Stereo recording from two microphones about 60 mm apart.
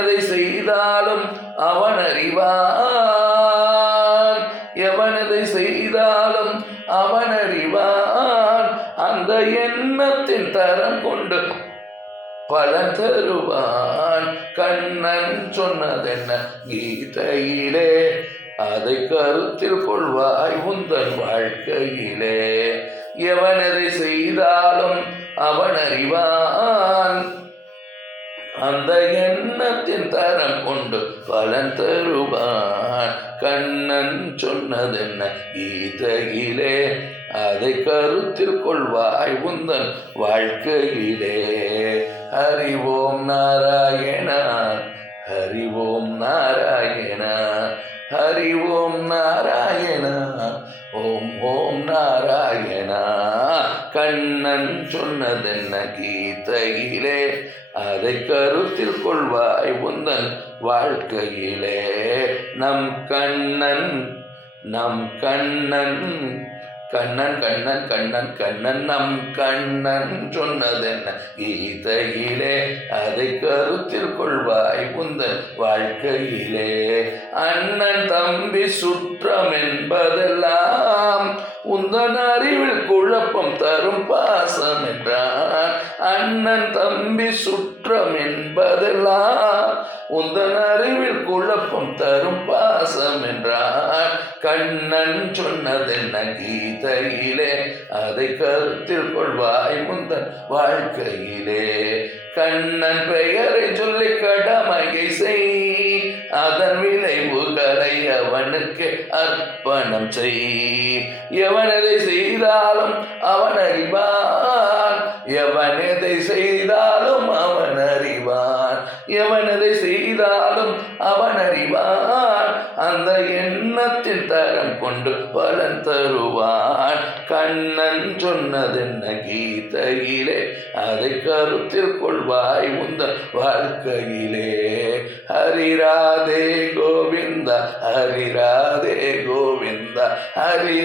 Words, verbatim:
செய்தாலும் அவன் அறிவான், எவனதை செய்தாலும் அவன் அறிவான். அந்த எண்ணத்தின் தரம் கொண்டு பலன் தருவான். கண்ணன் சொன்னதென்ன கீதையிலே, அதை கருத்தில் கொள்வாய் உந்தன் வாழ்க்கையிலே. எவனதை செய்தாலும் அவன் அறிவான், அந்த எண்ணத்தின் தரம் கொண்டு பலன் தருவான். கண்ணன் சொன்னதென்ன கீதையிலே, அதை கருத்தில் கொள்வாய் உந்தன் வாழ்க்கையிலே. ஹரி ஓம் நாராயணா, ஹரி ஓம் நாராயணா, ஹரி ஓம் நாராயணா, ஓம் ஓம் நாராயணா. கண்ணன் சொன்னதென்ன கீதையிலே, அதை கருத்தில் கொள்வாய் உந்தன் வாழ்க்கையிலே. நம் கண்ணன் நம் கண்ணன் கண்ணன் கண்ணன் கண்ணன் கண்ணன் நம் கண்ணன் சொன்னதென்ன கீதையிலே, அதை கருத்தில் கொள்வாய் உந்தன் வாழ்க்கையிலே. அண்ணன் தம்பி சுற்றம் என்பதெல்லாம் உந்தன் அறிவில் குழப்பம் தரும் பாசம் என்றான். அண்ணன் தம்பி சுற்றம் என்பதெல்லாம் உந்தன் அறிவில் குழப்பம் தரும் பாசம் என்றான். கண்ணன் சொன்னதென்ன கீதையிலே, அதை கருத்தில் கொள்வாய் உந்தன் வாழ்க்கையிலே. கண்ணன் பெயரை சொல்லி கடமையை செய், அதன் விளைவுகளை அவனுக்கு அர்ப்பணம் செய். எவனதை செய்தாலும் அவன் அறிவான், எவனதை செய்தாலும் அவன் அறிவான், எவனதை செய்தாலும் அவன் அறிவான். அந்த எண்ணத்தின் தரம் கொண்டு பலன் தருவான். கண்ணன் சொன்னதென்ன கீதையிலே, அதை கருத்தில் கொள்வாய் உந்தன் வாழ்க்கையிலே. ஹரி ராதே கோவிந்தா, ஹரி ராதே கோவிந்தா, ஹரி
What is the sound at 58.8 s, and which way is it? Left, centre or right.
Speech, right.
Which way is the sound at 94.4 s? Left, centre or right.
Right.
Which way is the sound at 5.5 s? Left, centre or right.
Right.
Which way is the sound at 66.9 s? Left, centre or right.
Right.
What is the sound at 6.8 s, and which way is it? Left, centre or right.
Mantra, right.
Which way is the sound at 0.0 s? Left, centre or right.
Right.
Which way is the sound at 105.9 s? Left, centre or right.
Right.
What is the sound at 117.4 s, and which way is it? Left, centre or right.
Mantra, right.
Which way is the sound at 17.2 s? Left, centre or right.
Right.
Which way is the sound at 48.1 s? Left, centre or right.
Right.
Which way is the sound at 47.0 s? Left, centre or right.
Right.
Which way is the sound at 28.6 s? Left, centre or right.
Right.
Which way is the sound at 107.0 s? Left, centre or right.
Right.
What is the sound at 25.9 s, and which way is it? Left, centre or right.
Carnatic music, right.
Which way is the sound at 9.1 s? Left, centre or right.
Right.